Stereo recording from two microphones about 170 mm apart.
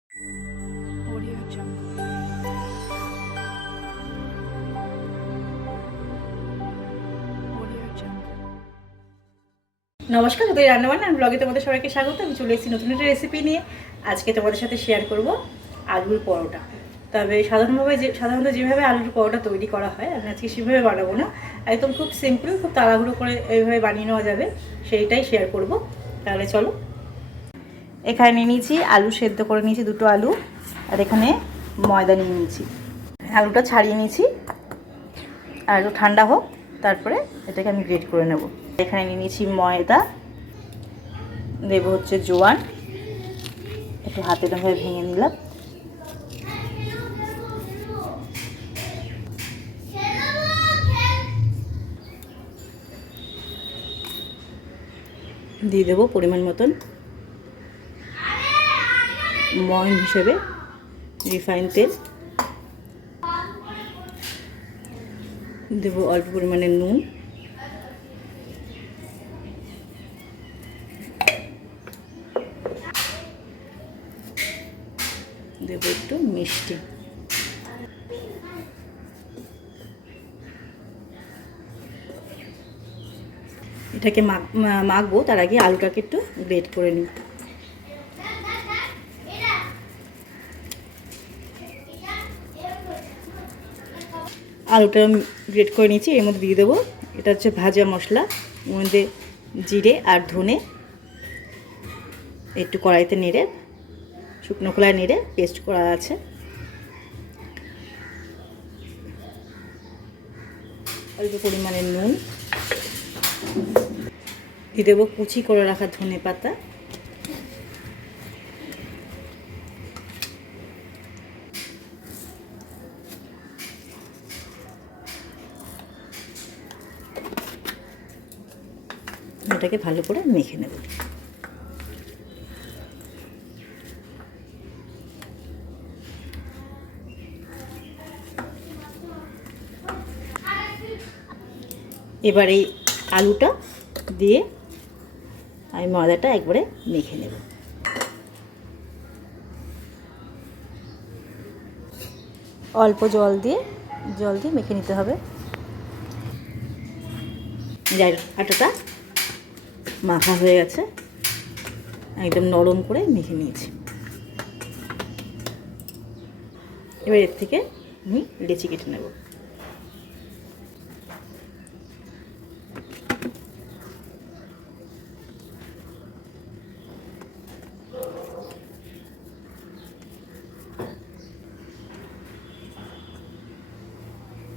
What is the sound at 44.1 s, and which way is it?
A woman's voice, 5° left (ahead or behind).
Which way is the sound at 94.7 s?
45° left (ahead or behind).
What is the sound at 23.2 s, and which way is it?
A woman's voice, 5° right (ahead or behind).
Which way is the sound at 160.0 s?
40° left (ahead or behind).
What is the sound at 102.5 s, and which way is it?
A woman's voice, 50° left (ahead or behind).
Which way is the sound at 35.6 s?
15° left (ahead or behind).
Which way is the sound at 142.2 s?
45° left (ahead or behind).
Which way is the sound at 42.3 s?
Centre (ahead or behind).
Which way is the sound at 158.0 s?
45° left (ahead or behind).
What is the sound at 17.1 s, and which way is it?
A woman's voice, 5° right (ahead or behind).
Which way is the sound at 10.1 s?
5° right (ahead or behind).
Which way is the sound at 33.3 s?
20° left (ahead or behind).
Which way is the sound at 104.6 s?
45° left (ahead or behind).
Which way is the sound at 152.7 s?
Centre (ahead or behind).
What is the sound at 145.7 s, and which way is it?
A woman's voice, 30° left (ahead or behind).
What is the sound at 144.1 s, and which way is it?
A woman's voice, 35° left (ahead or behind).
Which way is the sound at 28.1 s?
Centre (ahead or behind).